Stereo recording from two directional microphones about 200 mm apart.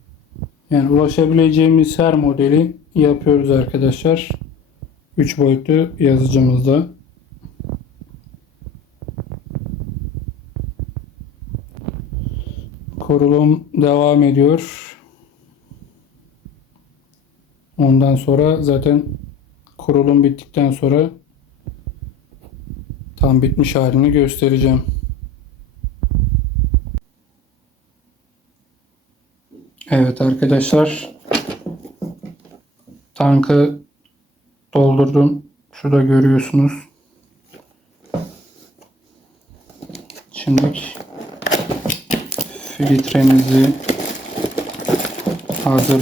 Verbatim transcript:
Yani ulaşabileceğimiz her modeli yapıyoruz arkadaşlar. üç boyutlu yazıcımızda. Kurulum devam ediyor. Ondan sonra zaten kurulum bittikten sonra tam bitmiş halini göstereceğim. Evet arkadaşlar, tankı doldurdum. Şurada görüyorsunuz. Şimdi filtremizi hazır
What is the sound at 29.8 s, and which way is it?
Speech, 5° left (ahead or behind).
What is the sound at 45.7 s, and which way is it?
Speech, 5° left (ahead or behind).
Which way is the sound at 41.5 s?
40° left (ahead or behind).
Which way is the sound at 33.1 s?
5° left (ahead or behind).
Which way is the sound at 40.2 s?
5° left (ahead or behind).